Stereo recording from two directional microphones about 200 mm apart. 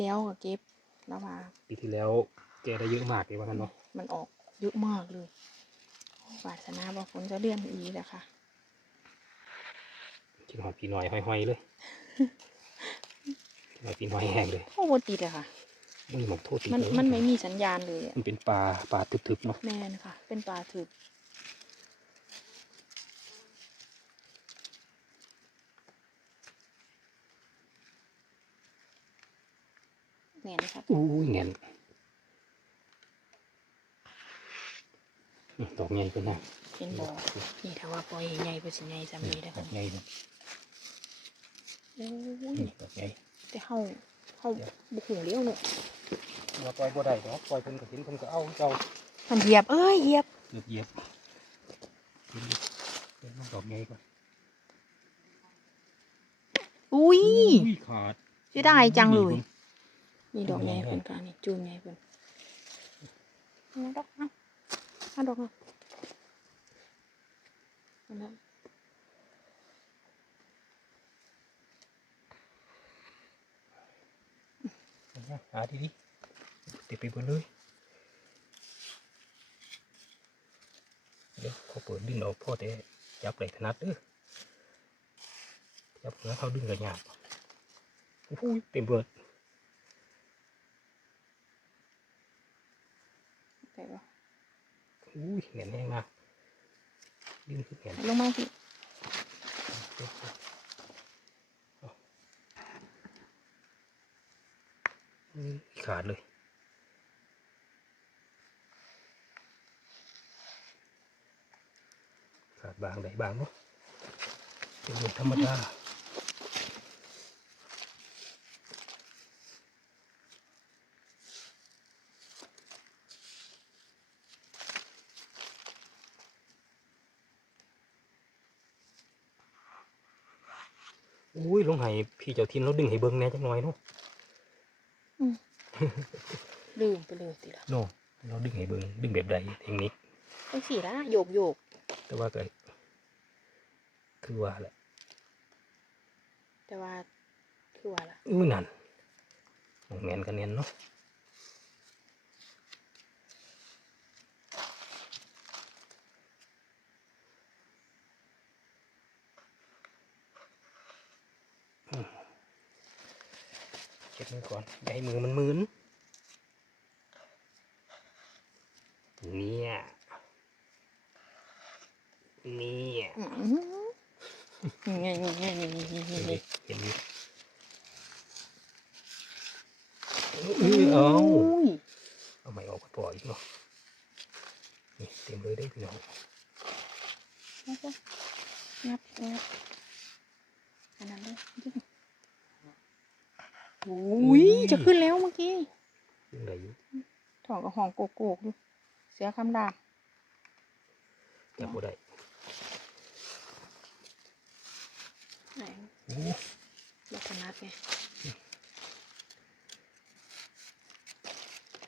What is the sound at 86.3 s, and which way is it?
Speech, 10° right (ahead or behind).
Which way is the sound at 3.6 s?
5° right (ahead or behind).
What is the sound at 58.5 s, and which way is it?
Speech, 15° left (ahead or behind).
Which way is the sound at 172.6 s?
5° right (ahead or behind).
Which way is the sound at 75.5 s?
20° left (ahead or behind).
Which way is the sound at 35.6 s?
25° right (ahead or behind).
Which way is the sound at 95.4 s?
5° right (ahead or behind).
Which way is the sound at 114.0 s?
10° right (ahead or behind).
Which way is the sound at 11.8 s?
Centre (ahead or behind).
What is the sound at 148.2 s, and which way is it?
Speech, 5° right (ahead or behind).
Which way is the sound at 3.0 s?
20° right (ahead or behind).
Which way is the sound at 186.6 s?
25° right (ahead or behind).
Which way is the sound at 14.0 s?
30° right (ahead or behind).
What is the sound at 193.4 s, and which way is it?
Speech, centre (ahead or behind).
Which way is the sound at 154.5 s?
20° right (ahead or behind).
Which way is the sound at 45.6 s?
30° right (ahead or behind).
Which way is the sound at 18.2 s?
25° right (ahead or behind).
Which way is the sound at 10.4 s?
25° right (ahead or behind).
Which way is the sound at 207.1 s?
Centre (ahead or behind).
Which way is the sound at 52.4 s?
5° right (ahead or behind).